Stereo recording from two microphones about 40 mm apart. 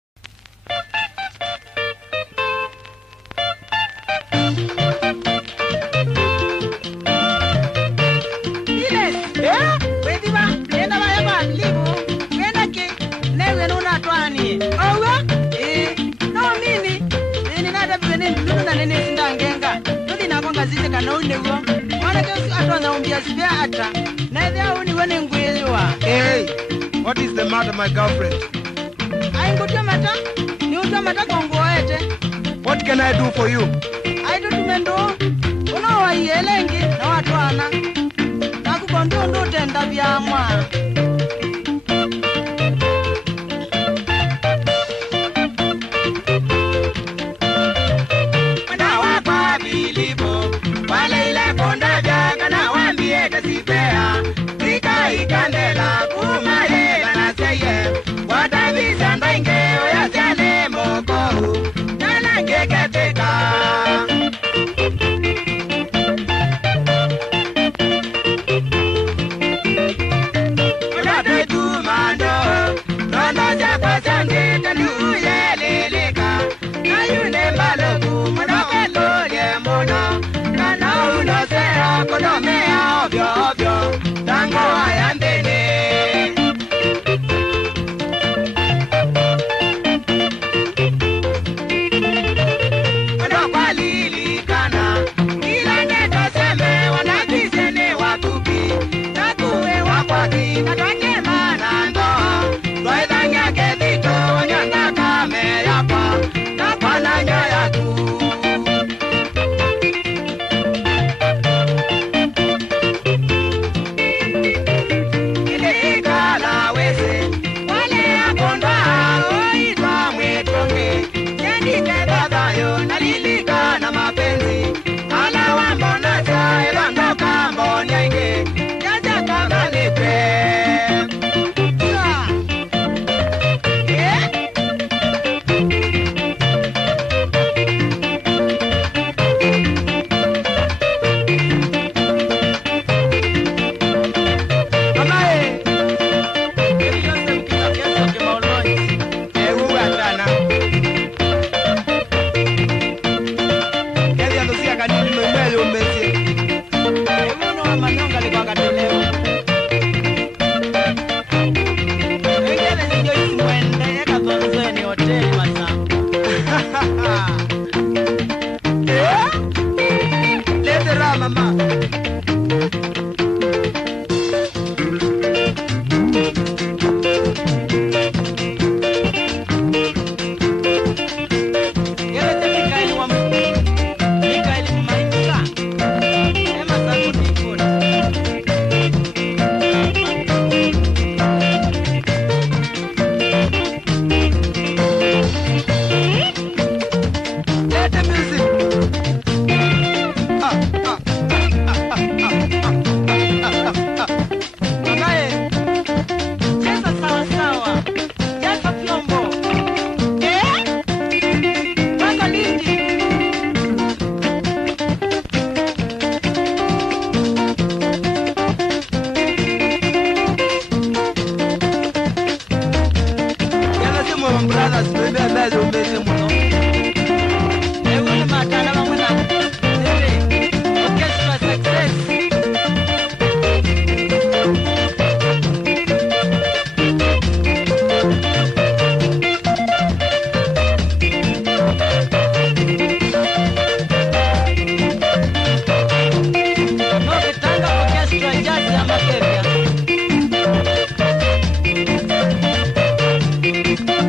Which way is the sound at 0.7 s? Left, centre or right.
Centre.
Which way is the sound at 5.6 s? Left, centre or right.
Centre.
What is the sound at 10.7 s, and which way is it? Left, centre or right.
Music, centre.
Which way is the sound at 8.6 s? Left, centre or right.
Right.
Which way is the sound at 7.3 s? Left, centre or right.
Centre.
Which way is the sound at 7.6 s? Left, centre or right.
Centre.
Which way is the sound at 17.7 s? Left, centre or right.
Centre.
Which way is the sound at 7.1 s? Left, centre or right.
Right.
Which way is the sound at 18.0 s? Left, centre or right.
Centre.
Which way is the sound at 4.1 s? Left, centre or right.
Centre.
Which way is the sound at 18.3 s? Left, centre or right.
Centre.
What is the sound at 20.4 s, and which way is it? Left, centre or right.
Music, centre.